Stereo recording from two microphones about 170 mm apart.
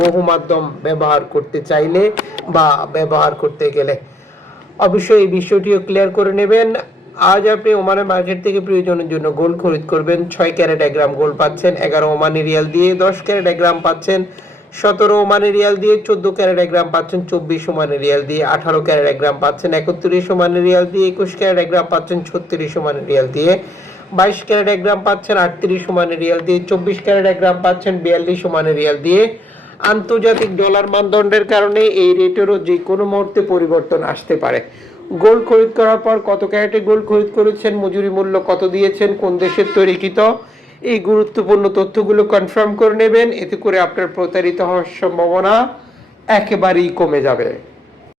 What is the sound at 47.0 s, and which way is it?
Speech, 10° left (ahead or behind).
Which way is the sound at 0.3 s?
40° left (ahead or behind).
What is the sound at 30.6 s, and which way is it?
Speech, 50° left (ahead or behind).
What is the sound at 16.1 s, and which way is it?
A man's voice, 15° left (ahead or behind).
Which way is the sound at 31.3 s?
Centre (ahead or behind).